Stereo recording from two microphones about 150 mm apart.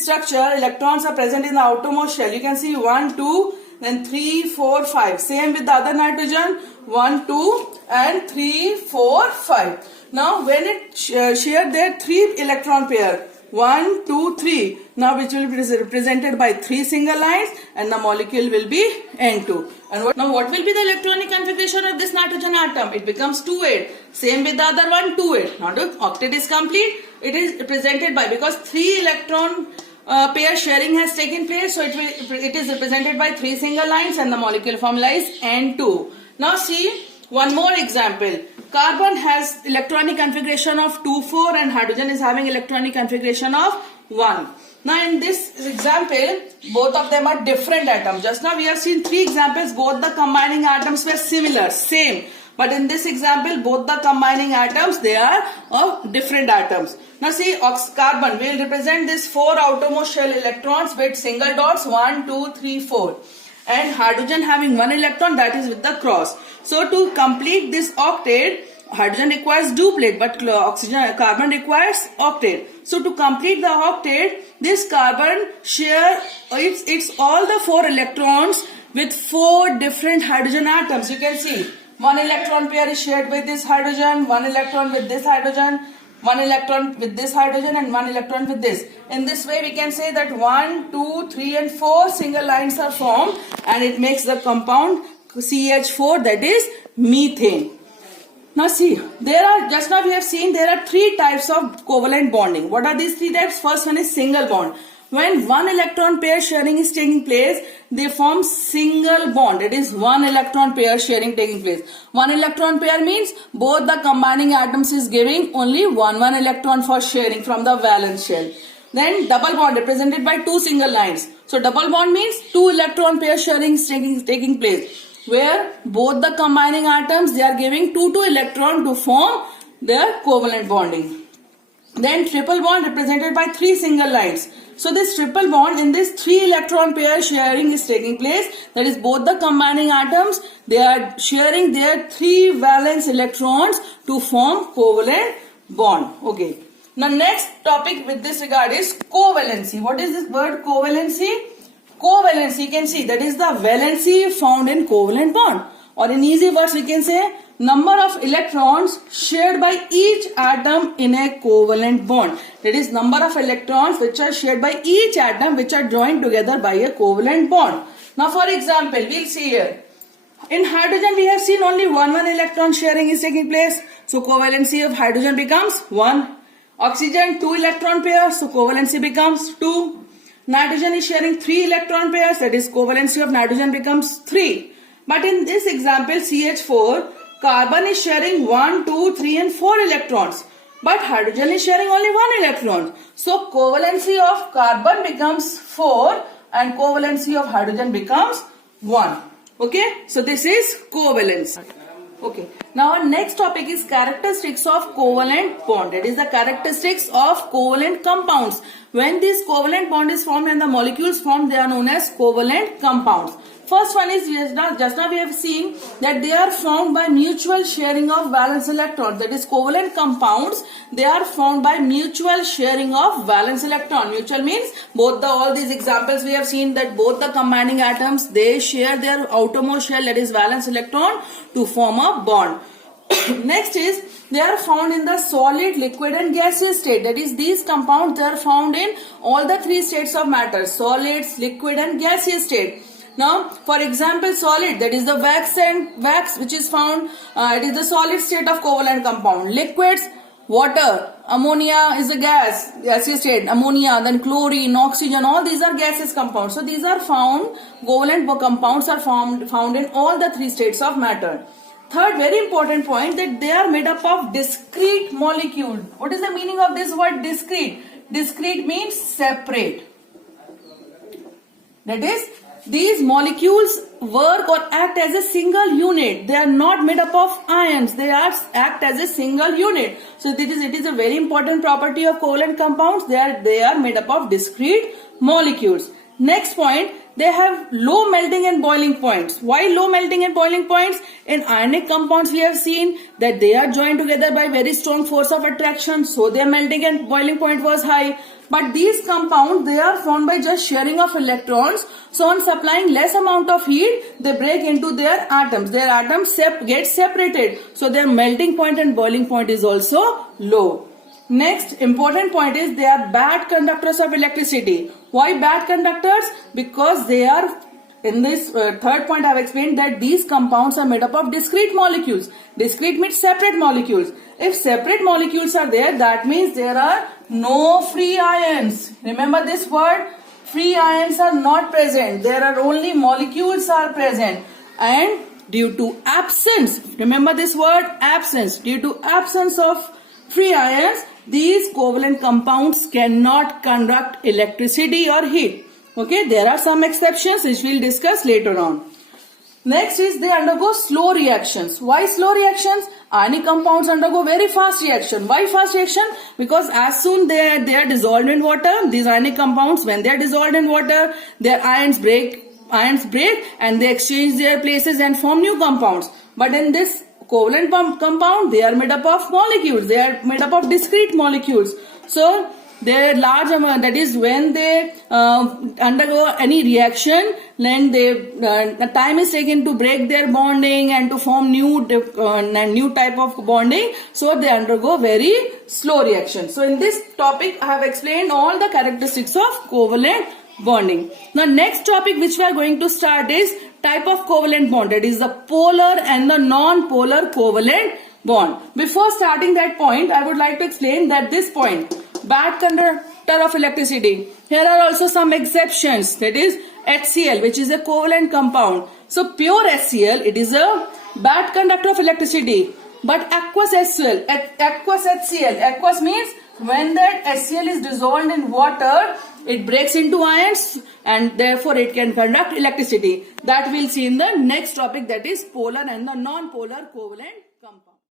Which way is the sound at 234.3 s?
40° right (ahead or behind).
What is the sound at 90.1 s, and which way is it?
A woman's voice, 20° right (ahead or behind).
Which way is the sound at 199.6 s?
60° right (ahead or behind).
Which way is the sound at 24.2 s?
45° right (ahead or behind).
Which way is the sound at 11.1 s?
45° right (ahead or behind).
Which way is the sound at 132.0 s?
40° right (ahead or behind).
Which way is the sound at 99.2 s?
40° right (ahead or behind).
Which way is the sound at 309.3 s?
45° right (ahead or behind).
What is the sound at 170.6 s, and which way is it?
A woman's voice, 50° right (ahead or behind).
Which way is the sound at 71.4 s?
60° right (ahead or behind).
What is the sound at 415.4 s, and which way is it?
A woman's voice, 15° right (ahead or behind).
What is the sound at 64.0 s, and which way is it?
A woman's voice, 55° right (ahead or behind).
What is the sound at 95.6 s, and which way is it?
A woman's voice, 50° right (ahead or behind).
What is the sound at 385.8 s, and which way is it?
A woman's voice, 30° right (ahead or behind).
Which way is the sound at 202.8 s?
35° right (ahead or behind).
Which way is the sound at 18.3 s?
40° right (ahead or behind).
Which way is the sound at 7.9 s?
25° right (ahead or behind).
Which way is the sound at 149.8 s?
15° right (ahead or behind).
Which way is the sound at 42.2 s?
55° right (ahead or behind).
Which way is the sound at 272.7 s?
35° right (ahead or behind).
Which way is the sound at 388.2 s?
40° right (ahead or behind).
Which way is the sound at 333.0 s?
Centre (ahead or behind).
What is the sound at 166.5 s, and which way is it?
Speech, 45° right (ahead or behind).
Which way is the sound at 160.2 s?
30° right (ahead or behind).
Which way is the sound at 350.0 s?
25° right (ahead or behind).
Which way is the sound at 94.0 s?
50° right (ahead or behind).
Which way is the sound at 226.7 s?
50° right (ahead or behind).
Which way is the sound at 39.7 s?
50° right (ahead or behind).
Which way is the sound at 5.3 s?
45° right (ahead or behind).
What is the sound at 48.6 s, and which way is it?
A woman's voice, 50° right (ahead or behind).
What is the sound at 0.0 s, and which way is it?
Speech, 45° right (ahead or behind).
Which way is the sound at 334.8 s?
35° right (ahead or behind).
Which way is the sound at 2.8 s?
45° right (ahead or behind).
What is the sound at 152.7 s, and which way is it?
A woman's voice, 45° right (ahead or behind).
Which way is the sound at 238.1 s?
40° right (ahead or behind).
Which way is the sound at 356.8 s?
40° right (ahead or behind).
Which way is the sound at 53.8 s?
50° right (ahead or behind).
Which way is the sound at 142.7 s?
35° right (ahead or behind).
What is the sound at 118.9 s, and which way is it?
A woman's voice, 40° right (ahead or behind).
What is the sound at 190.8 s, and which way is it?
A woman's voice, 45° right (ahead or behind).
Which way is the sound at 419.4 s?
35° right (ahead or behind).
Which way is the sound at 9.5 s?
25° right (ahead or behind).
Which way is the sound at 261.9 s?
35° right (ahead or behind).